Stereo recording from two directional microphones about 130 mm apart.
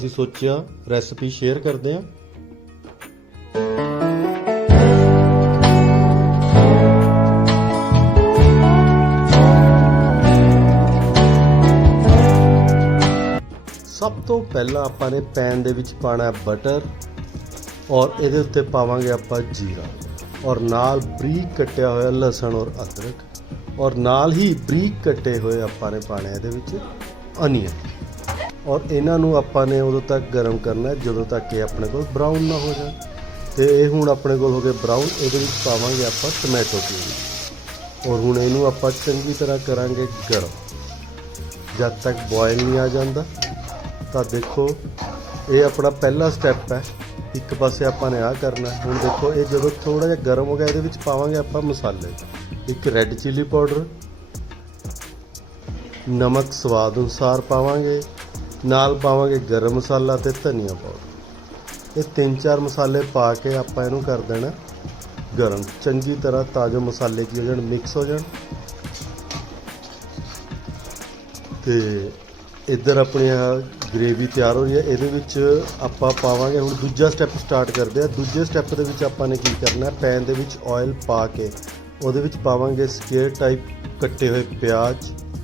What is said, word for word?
ਅਸੀਂ ਸੋਚਿਆ recipe share ਕਰਦੇ ਹਾਂ। ਸਭ ਤੋਂ ਪਹਿਲਾਂ ਆਪਾਂ ਨੇ ਪੈਨ ਦੇ ਵਿੱਚ ਪਾਣਾ ਬਟਰ ਔਰ ਇਹਦੇ ਉੱਤੇ ਪਾਵਾਂਗੇ ਆਪਾਂ ਜੀਰਾ ਔਰ ਨਾਲ ਬਰੀਕ ਕੱਟਿਆ ਹੋਇਆ ਲਸਣ ਔਰ ਅਦਰਕ ਔਰ ਨਾਲ ਹੀ ਬਰੀਕ ਕੱਟੇ ਹੋਏ ਆਪਾਂ ਨੇ ਪਾਣੇ ਇਹਦੇ ਵਿੱਚ ਅਨੀਅਨ ਔਰ ਇਹਨਾਂ ਨੂੰ ਆਪਾਂ ਨੇ ਉਦੋਂ ਤੱਕ ਗਰਮ ਕਰਨਾ ਜਦੋਂ ਤੱਕ ਇਹ ਆਪਣੇ ਕੋਲ ਬਰਾਊਨ ਨਾ ਹੋ ਜਾਣ। ਤੇ ਇਹ ਹੁਣ ਆਪਣੇ ਕੋਲ ਹੋ ਗਏ ਬਰਾਊਨ। ਇਹਦੇ ਵਿੱਚ ਪਾਵਾਂਗੇ ਆਪਾਂ ਟਮਾਟੋ ਪਿਊਰੀ ਔਰ ਹੁਣ ਇਹਨੂੰ ਆਪਾਂ ਚੰਗੀ ਤਰ੍ਹਾਂ ਕਰਾਂਗੇ ਗਰਮ ਜਦ ਤੱਕ ਬੋਇਲ ਨਹੀਂ ਆ ਜਾਂਦਾ। ਤਾਂ ਦੇਖੋ ਇਹ ਆਪਣਾ ਪਹਿਲਾ ਸਟੈਪ ਹੈ। ਇੱਕ ਪਾਸੇ ਆਪਾਂ ਨੇ ਆਹ ਕਰਨਾ। ਹੁਣ ਦੇਖੋ ਇਹ ਜਦੋਂ ਥੋੜਾ ਜਿਹਾ ਗਰਮ ਹੋ ਗਿਆ ਇਹਦੇ ਵਿੱਚ ਪਾਵਾਂਗੇ ਆਪਾਂ ਮਸਾਲੇ। ਇੱਕ ਰੈੱਡ ਚਿੱਲੀ ਪਾਊਡਰ, ਨਮਕ ਸਵਾਦ ਅਨੁਸਾਰ ਪਾਵਾਂਗੇ, ਨਾਲ ਪਾਵਾਂਗੇ ਗਰਮ ਮਸਾਲਾ ਤੇ ਧਨੀਆ ਪਾਊਡਰ। ਇਹ ਤਿੰਨ ਚਾਰ ਮਸਾਲੇ ਪਾ ਕੇ ਆਪਾਂ ਇਹਨੂੰ ਕਰ ਦੇਣਾ ਗਰਮ ਚੰਗੀ ਤਰ੍ਹਾਂ ਤਾਂ ਜੋ ਮਸਾਲੇ ਕੀ ਹੋ ਜਾਣ, ਮਿਕਸ ਹੋ ਜਾਣ। ਤੇ ਇੱਧਰ ਆਪਣੀ ਆਹ ਗ੍ਰੇਵੀ ਤਿਆਰ ਹੋ ਰਹੀ ਹੈ। ਇਹਦੇ ਵਿੱਚ ਆਪਾਂ ਪਾਵਾਂਗੇ ਹੁਣ ਦੂਜਾ ਸਟੈਪ ਸਟਾਰਟ ਕਰਦੇ ਹਾਂ। ਦੂਜੇ ਸਟੈਪ ਦੇ ਵਿੱਚ ਆਪਾਂ ਨੇ ਕੀ ਕਰਨਾ, ਪੈਨ ਦੇ ਵਿੱਚ ਆਇਲ ਪਾ ਕੇ ਉਹਦੇ ਵਿੱਚ ਪਾਵਾਂਗੇ ਸਕੁਏਅਰ ਟਾਈਪ ਕੱਟੇ ਹੋਏ ਪਿਆਜ਼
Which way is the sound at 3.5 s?
Centre (ahead or behind).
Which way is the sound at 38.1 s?
25° right (ahead or behind).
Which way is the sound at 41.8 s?
25° right (ahead or behind).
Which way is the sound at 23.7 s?
35° right (ahead or behind).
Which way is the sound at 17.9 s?
35° right (ahead or behind).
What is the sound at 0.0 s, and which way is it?
Speech, 55° right (ahead or behind).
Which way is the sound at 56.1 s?
25° right (ahead or behind).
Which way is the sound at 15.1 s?
35° right (ahead or behind).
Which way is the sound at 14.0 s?
30° right (ahead or behind).